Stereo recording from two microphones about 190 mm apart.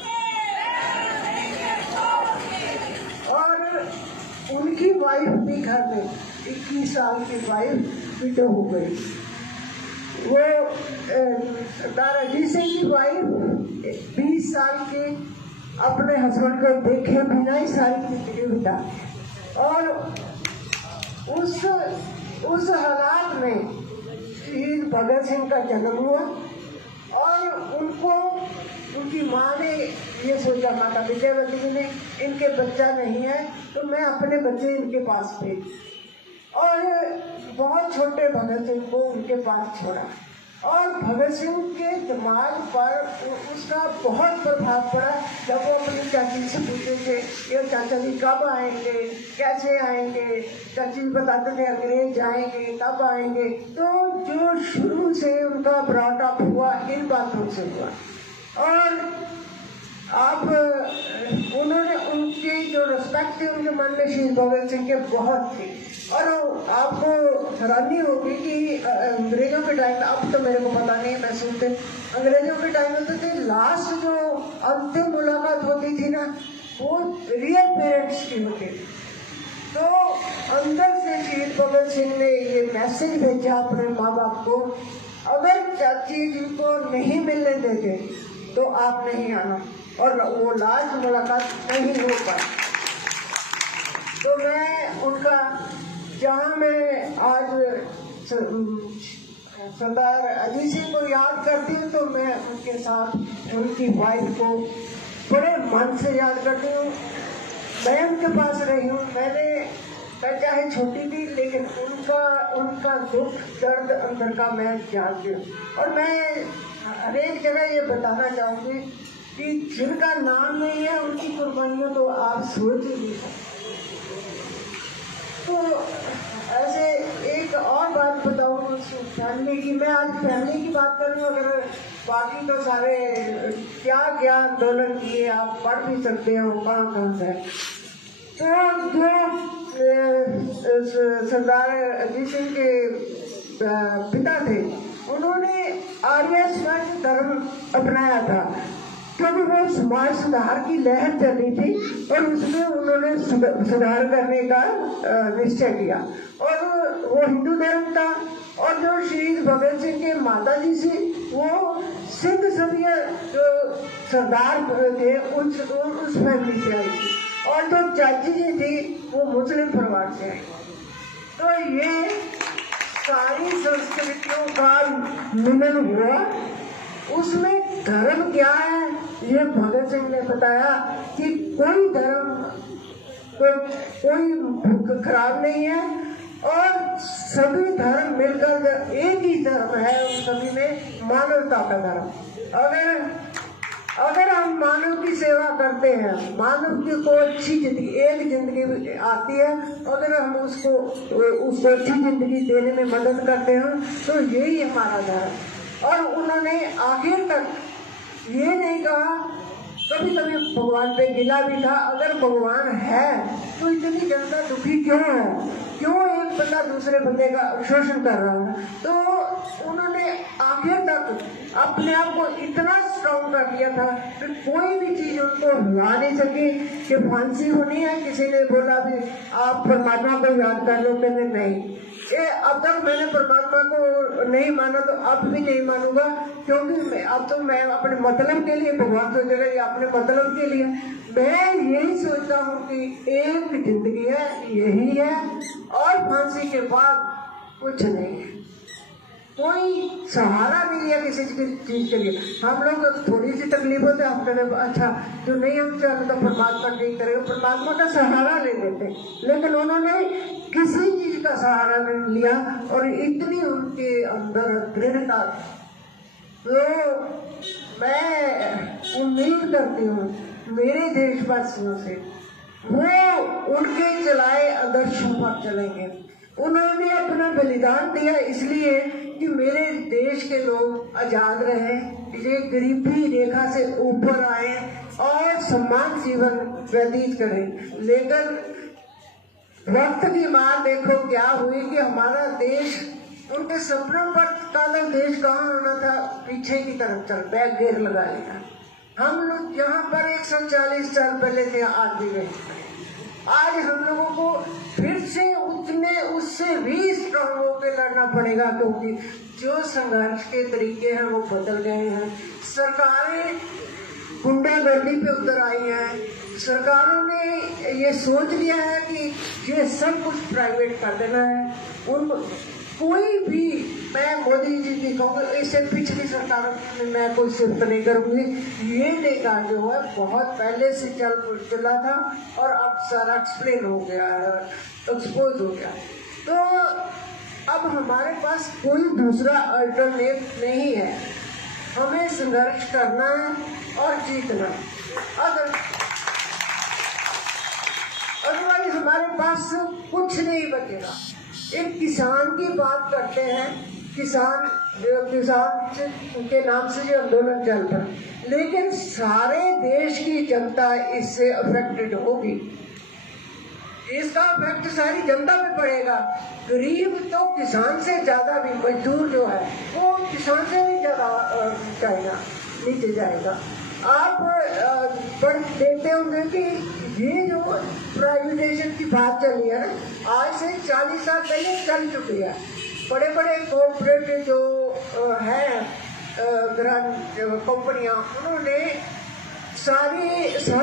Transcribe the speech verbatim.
और उनकी वाइफ भी घर में इक्कीस साल की वाइफ विडो हो गई। वो सरदार अजीत सिंह की वाइफ बीस साल के अपने हस्बैंड को देखे बिना ही सारी जिंदगी बिता, और उस उस हालात में शहीद भगत सिंह का जन्म हुआ। और उनको उनकी माँ ने ये सोचा, माता विद्यावती ने, इनके बच्चा नहीं है तो मैं अपने बच्चे इनके पास भेज, और बहुत छोटे भगत सिंह को उनके पास छोड़ा। और भगत सिंह के दिमाग पर उसका बहुत प्रभाव पड़ा। जब वो अपनी चाची से पूछते थे ये चाचा जी कब आएंगे, कैसे आएंगे, चाची बताते थे अंग्रेज आएंगे कब आएंगे। तो जो शुरू से उनका ब्रॉट अप हुआ इन बातों से हुआ। और आप उन्होंने उनकी जो रिस्पेक्ट थी उनके मन में शहीद भगत सिंह के बहुत थी। और आपको हैरानी होगी कि अंग्रेजों के टाइम में, अब तो मेरे को पता नहीं, मैं सुनते अंग्रेजों के टाइम में तो थे लास्ट जो अंतिम मुलाकात होती थी ना वो रियल पेरेंट्स की होती थी। तो अंदर से शहीद भगत सिंह ने ये मैसेज भेजा अपने माँ बाप को, अगर चाची जी को नहीं मिलने देते तो आप नहीं आना, और वो लास्ट मुलाकात नहीं हो पाई। तो मैं उनका, जहाँ मैं आज सरदार अजीत सिंह को याद करती हूँ तो मैं उनके साथ उनकी वाइफ को बड़े मन से याद करती हूँ। मैं उनके पास रही हूँ, मैंने मैं चाहे छोटी थी लेकिन उनका उनका दुख दर्द अंदर का मैं जानती हूँ। और मैं हर एक जगह ये बताना चाहूँगी कि जिनका नाम नहीं है उनकी कुर्बानियाँ तो आप सोच ही नहीं सकते। तो ऐसे एक और बात बताऊँ फैमिली की, मैं आज फैमिली की बात करूँ, अगर बाकी तो सारे क्या क्या आंदोलन किए आप पढ़ भी सकते हो कहाँ कहाँ से। तो जो सरदार अजीत सिंह के पिता थे उन्होंने आर्य समाज धर्म अपनाया था, क्योंकि वो समाज सुधार की लहर चली थी और उसमें उन्होंने सुधार करने का निश्चय किया। और वो हिंदू धर्म था। और जो शहीद भगत सिंह के माता जी से वो सिंध सभ्य जो सरदार थे उस उस फैमिली से आई थी, और जो चाची जी थी वो मुस्लिम परिवार से आई। तो ये सारी संस्कृतियों का मिलन हुआ। उसमें धर्म क्या है ये भगत सिंह ने बताया कि कोई धर्म को, कोई खराब नहीं है, और सभी धर्म मिलकर एक ही धर्म है, उन सभी में मानवता का धर्म। अगर अगर हम मानव की सेवा करते हैं, मानव की को अच्छी जिंदगी, एक जिंदगी आती है, अगर हम उसको उसको अच्छी जिंदगी देने में मदद करते हैं तो यही हमारा धर्म। और उन्होंने आखिर तक ये नहीं कहा, कभी कभी भगवान पे गिला भी था, अगर भगवान है तो इतनी जनता दुखी क्यों है, क्यों एक बंदा दूसरे बंदे का शोषण कर रहा है। तो उन्होंने आखिर तक अपने आप को इतना स्ट्रॉन्ग कर दिया था कि कोई भी चीज उनको हिला नहीं सकी। कि फांसी होनी है, किसी ने बोला भी आप परमात्मा को याद कर लो, कहते नहीं, ये अब तक मैंने परमात्मा को नहीं माना तो अब भी नहीं मानूंगा, क्योंकि अब तो मैं अपने मतलब के लिए, भगवान सोचेगा ये अपने मतलब के लिए, मैं यही सोचता हूँ कि एक जिंदगी है, यही है, और फांसी के बाद कुछ नहीं है, कोई सहारा नहीं है किसी चीज के लिए। हम लोग थोड़ी सी तकलीफ होते हम कहते अच्छा जो नहीं हम चाहते तो परमात्मा ठीक करेगा, परमात्मा का सहारा ले लेते, लेकिन उन्होंने किसी चीज का सहारा नहीं लिया और इतनी उनके अंदर दृढ़ता। तो मैं उम्मीद करती हूँ मेरे देशवासियों से, वो उनके चलाए आदर्शों पर चलेंगे। उन्होंने अपना बलिदान दिया इसलिए कि मेरे देश के लोग आजाद रहे, ये गरीबी रेखा से ऊपर आए और सम्मान जीवन व्यतीत करें। लेकिन वक्त की मार देखो क्या हुई कि हमारा देश उनके सपनों पर काला देश कहाँ होना था, पीछे की तरफ चल बैक गेयर लगा लिया। हम लोग जहाँ पर एक सौ चालीस साल पहले थे आज भी गए, आज हम लोगों को फिर से उतने उससे भी स्ट्रॉन्ग होकर लड़ना पड़ेगा, क्योंकि जो संघर्ष के तरीके हैं वो बदल गए हैं। सरकारें गुंडागर्दी पे उतर आई हैं, सरकारों ने ये सोच लिया है कि ये सब कुछ प्राइवेट कर देना है। उन कोई भी, मैं मोदी जी की कहूँगा, इससे पिछली सरकारों में मैं कोई सिर्फ नहीं करूँगी, ये देखा जो है बहुत पहले से चल चला था और अब सारा एक्सप्लेन हो गया है, एक्सपोज हो गया। तो अब हमारे पास कोई दूसरा अल्टरनेट नहीं है, हमें संघर्ष करना है और जीतना। अगर अदरवाइज हमारे पास कुछ नहीं बचेगा। एक किसान की बात करते हैं, किसान किसान के नाम से जो आंदोलन चलता है, लेकिन सारे देश की जनता इससे अफेक्टेड होगी, इसका इफेक्ट सारी जनता पे पड़ेगा। गरीब तो किसान से ज्यादा भी, मजदूर जो है वो किसान से भी ज्यादा जाएगा, नीचे जाएगा। आप पढ़ देखते होंगे कि ये जो प्राइवेटाइजेशन की बात चली है ना, आज से चालीस साल पहले चल चुकी है। बड़े बड़े कॉर्पोरेट जो है कंपनियां, उन्होंने सारी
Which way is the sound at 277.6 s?
45° left (ahead or behind).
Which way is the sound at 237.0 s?
50° left (ahead or behind).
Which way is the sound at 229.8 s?
50° left (ahead or behind).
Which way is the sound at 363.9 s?
55° left (ahead or behind).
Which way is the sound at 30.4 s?
55° left (ahead or behind).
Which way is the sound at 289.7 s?
45° left (ahead or behind).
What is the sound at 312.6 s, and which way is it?
Speech, 55° left (ahead or behind).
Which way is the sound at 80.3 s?
60° left (ahead or behind).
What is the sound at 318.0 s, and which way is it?
Speech, 55° left (ahead or behind).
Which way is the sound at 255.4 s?
50° left (ahead or behind).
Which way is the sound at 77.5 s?
50° left (ahead or behind).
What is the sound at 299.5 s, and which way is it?
Speech, 50° left (ahead or behind).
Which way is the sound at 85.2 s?
45° left (ahead or behind).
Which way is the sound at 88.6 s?
50° left (ahead or behind).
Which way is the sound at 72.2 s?
50° left (ahead or behind).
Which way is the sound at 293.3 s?
50° left (ahead or behind).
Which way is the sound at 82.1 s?
50° left (ahead or behind).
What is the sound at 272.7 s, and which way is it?
Speech, 45° left (ahead or behind).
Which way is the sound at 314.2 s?
50° left (ahead or behind).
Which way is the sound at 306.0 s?
55° left (ahead or behind).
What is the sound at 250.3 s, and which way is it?
A man's voice, 55° left (ahead or behind).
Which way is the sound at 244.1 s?
55° left (ahead or behind).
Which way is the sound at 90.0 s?
45° left (ahead or behind).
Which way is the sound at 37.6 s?
45° left (ahead or behind).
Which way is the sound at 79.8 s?
50° left (ahead or behind).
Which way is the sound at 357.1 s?
55° left (ahead or behind).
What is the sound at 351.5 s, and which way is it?
A woman's voice, 60° left (ahead or behind).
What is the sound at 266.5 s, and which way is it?
Speech, 40° left (ahead or behind).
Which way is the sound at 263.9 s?
45° left (ahead or behind).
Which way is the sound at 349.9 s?
65° left (ahead or behind).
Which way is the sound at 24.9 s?
50° left (ahead or behind).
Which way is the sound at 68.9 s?
50° left (ahead or behind).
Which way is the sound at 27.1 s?
50° left (ahead or behind).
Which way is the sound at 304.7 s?
45° left (ahead or behind).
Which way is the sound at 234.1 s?
60° left (ahead or behind).